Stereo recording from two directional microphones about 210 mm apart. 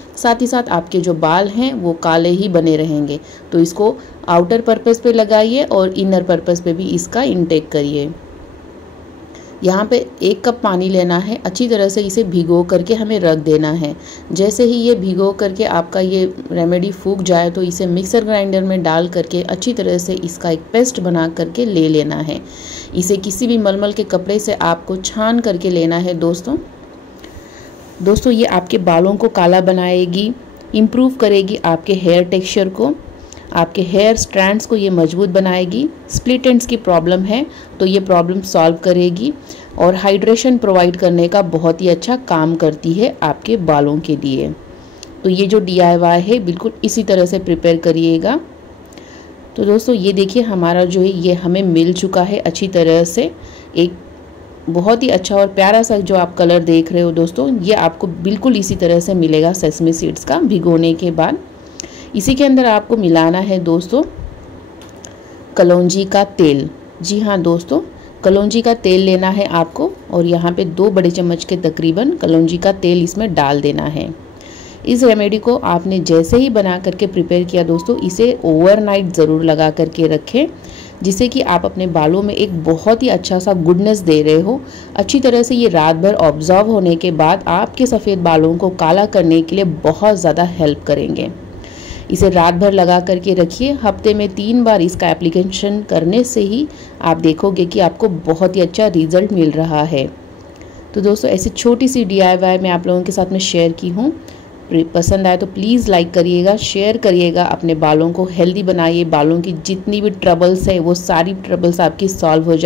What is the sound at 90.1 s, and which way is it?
A woman's voice, 25° left (ahead or behind).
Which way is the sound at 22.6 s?
20° left (ahead or behind).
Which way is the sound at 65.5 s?
20° left (ahead or behind).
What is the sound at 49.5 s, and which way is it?
A woman's voice, 25° left (ahead or behind).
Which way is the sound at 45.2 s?
25° left (ahead or behind).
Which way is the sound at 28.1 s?
40° left (ahead or behind).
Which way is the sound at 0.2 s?
20° left (ahead or behind).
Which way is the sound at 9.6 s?
20° left (ahead or behind).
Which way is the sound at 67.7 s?
25° left (ahead or behind).